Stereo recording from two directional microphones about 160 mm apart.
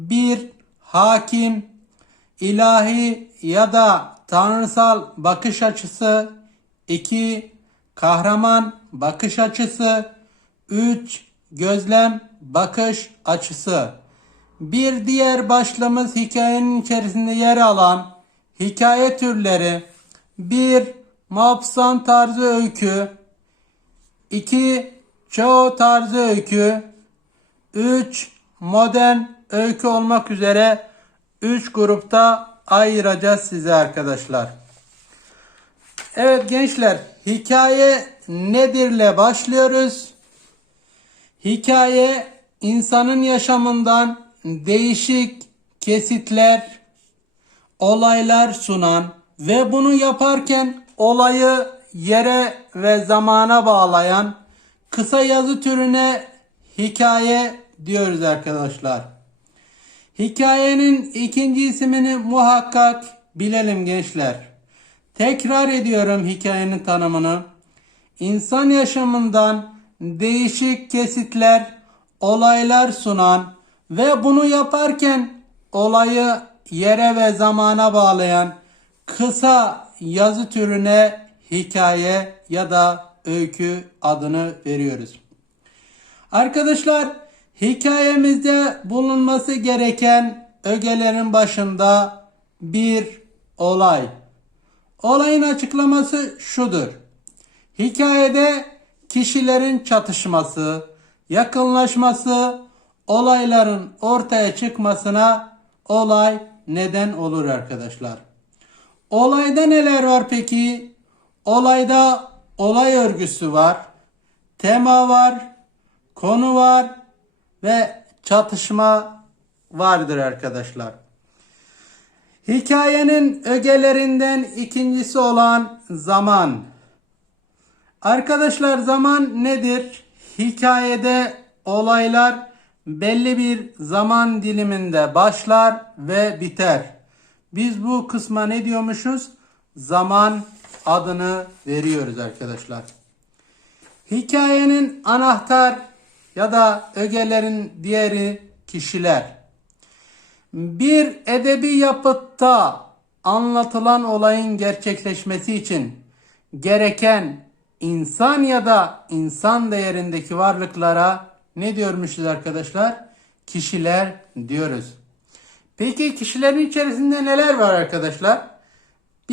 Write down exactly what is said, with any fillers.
bir hakim, ilahi ya da tanrısal bakış açısı, iki kahraman bakış açısı, üç gözlem bakış açısı. Bir diğer başlığımız hikayenin içerisinde yer alan hikaye türleri. bir Maupassant tarzı öykü, iki Çoğu tarzı öykü, üç modern öykü olmak üzere üç grupta ayıracağız size arkadaşlar. Evet gençler, hikaye nedirle başlıyoruz. Hikaye insanın yaşamından değişik kesitler, olaylar sunan ve bunu yaparken olayı yere ve zamana bağlayan kısa yazı türüne hikaye diyoruz arkadaşlar. Hikayenin ikinci ismini muhakkak bilelim gençler. Tekrar ediyorum hikayenin tanımını. İnsan yaşamından değişik kesitler, olaylar sunan ve bunu yaparken olayı yere ve zamana bağlayan kısa yazı türüne hikaye ya da öykü adını veriyoruz. Arkadaşlar, hikayemizde bulunması gereken ögelerin başında bir olay. Olayın açıklaması şudur. Hikayede kişilerin çatışması, yakınlaşması, olayların ortaya çıkmasına olay neden olur arkadaşlar. Olayda neler var peki? Olayda olay örgüsü var, tema var, konu var ve çatışma vardır arkadaşlar. Hikayenin ögelerinden ikincisi olan zaman. Arkadaşlar, zaman nedir? Hikayede olaylar belli bir zaman diliminde başlar ve biter. Biz bu kısma ne diyormuşuz? Zaman adını veriyoruz arkadaşlar. Hikayenin anahtar ya da ögelerin diğeri kişiler. Bir edebi yapıtta anlatılan olayın gerçekleşmesi için gereken insan ya da insan değerindeki varlıklara ne diyormuşuz arkadaşlar? Kişiler diyoruz. Peki kişilerin içerisinde neler var arkadaşlar?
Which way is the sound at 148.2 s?
20° right (ahead or behind).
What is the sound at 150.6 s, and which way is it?
Speech, 20° right (ahead or behind).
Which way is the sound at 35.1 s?
15° right (ahead or behind).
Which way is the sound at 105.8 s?
30° right (ahead or behind).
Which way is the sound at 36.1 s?
15° right (ahead or behind).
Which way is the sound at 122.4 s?
20° right (ahead or behind).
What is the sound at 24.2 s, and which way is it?
Speech, 20° right (ahead or behind).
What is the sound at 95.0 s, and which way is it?
Speech, 30° right (ahead or behind).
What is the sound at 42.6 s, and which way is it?
Speech, 30° right (ahead or behind).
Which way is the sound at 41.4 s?
30° right (ahead or behind).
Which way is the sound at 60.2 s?
30° right (ahead or behind).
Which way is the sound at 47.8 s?
35° right (ahead or behind).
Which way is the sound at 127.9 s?
15° right (ahead or behind).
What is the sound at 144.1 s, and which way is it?
A man's voice, 25° right (ahead or behind).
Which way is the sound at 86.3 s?
30° right (ahead or behind).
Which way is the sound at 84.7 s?
30° right (ahead or behind).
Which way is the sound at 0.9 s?
25° right (ahead or behind).